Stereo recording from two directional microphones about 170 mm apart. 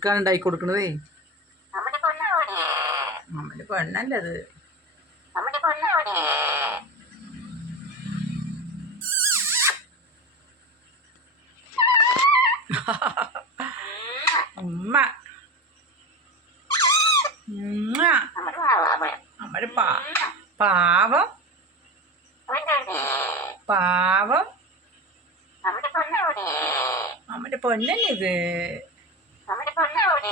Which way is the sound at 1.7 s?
15° right (ahead or behind).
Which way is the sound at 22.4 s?
15° left (ahead or behind).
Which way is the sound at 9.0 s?
15° right (ahead or behind).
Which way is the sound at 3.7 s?
15° right (ahead or behind).